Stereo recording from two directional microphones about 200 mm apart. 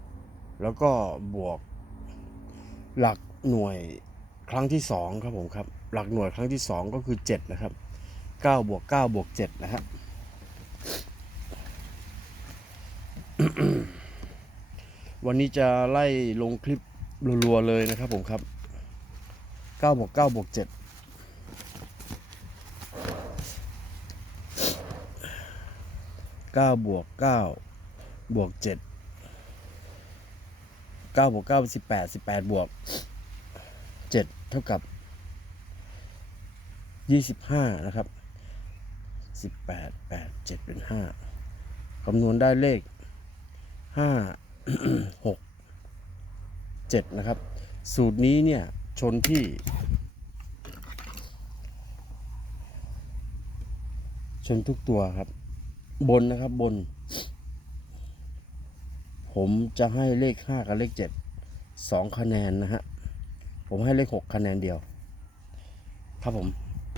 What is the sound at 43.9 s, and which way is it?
Speech, 30° left (ahead or behind).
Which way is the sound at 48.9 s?
10° left (ahead or behind).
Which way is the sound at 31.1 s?
30° left (ahead or behind).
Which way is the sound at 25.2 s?
35° left (ahead or behind).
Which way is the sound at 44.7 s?
30° left (ahead or behind).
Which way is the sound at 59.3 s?
25° left (ahead or behind).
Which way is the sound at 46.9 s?
25° left (ahead or behind).